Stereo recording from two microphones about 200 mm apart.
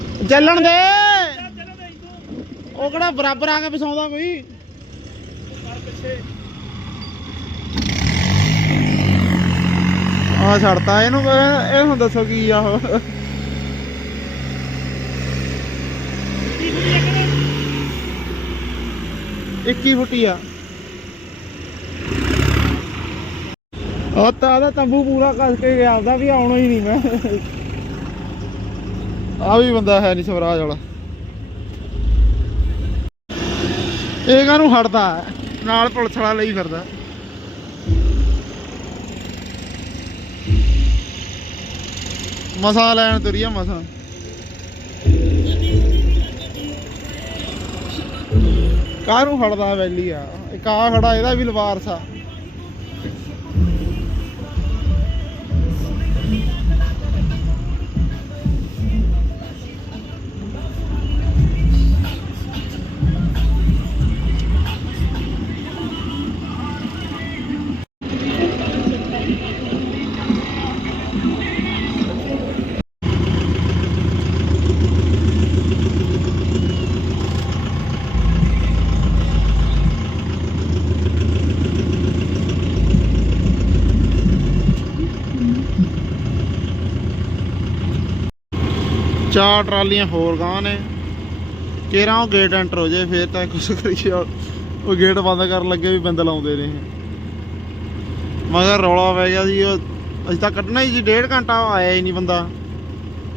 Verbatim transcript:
ਚੱਲਣ ਦੇ ਉਹ ਕਿਹੜਾ ਬਰਾਬਰ ਆ ਕੇ ਫਸਾਉਂਦਾ ਕੋਈ ਆ ਛੱਡਤਾ ਇਹਨੂੰ ਇਹ ਹੁਣ ਦੱਸੋ ਕੀ ਆ ਉਹ ਇੱਕੀ ਫੁੱਟੀ ਆ ਉਹ ਤਾਂ ਉਹਦਾ ਤੰਬੂ ਪੂਰਾ ਕੱਸ ਕੇ ਗਿਆ ਉਹਦਾ ਵੀ ਆਉਣਾ ਹੀ ਨਹੀਂ ਮੈਂ ਆ ਵੀ ਬੰਦਾ ਹੈ ਨਹੀਂ ਸਵਰਾਜ ਵਾਲਾ ਇਹ ਕਾਹਨੂੰ ਹਟਦਾ ਨਾਲ ਪੁਲਿਸ ਵਾਲਾ ਲਈ ਫਿਰਦਾ ਮਸਾਂ ਲੈਣ ਤੁਰੀ ਆ ਮਸਾਂ ਕਾਹਨੂੰ ਖੜਦਾ ਵੈਲੀ ਆ ਇੱਕ ਆ ਖੜਾ ਇਹਦਾ ਵੀ ਲਵਾਰਸ ਆ चार ट्रालियां होर गां ने केरा गेट एंटर हो जाए फिर तो कुछ करिए वो गेट बंद कर लगे भी बंद लाते रहे मगर रौला पै गया जी अज तक कट्टना ही जी डेढ़ घंटा आया ही नहीं बंदा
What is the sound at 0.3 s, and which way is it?
Speech, 15° left (ahead or behind).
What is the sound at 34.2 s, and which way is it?
Speech, 25° left (ahead or behind).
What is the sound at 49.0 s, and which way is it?
Speech, 25° left (ahead or behind).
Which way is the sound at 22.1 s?
5° right (ahead or behind).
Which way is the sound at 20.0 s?
30° left (ahead or behind).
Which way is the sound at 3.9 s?
40° left (ahead or behind).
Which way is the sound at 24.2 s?
45° left (ahead or behind).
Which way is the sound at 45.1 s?
50° left (ahead or behind).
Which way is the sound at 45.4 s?
65° left (ahead or behind).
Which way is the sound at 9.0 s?
25° left (ahead or behind).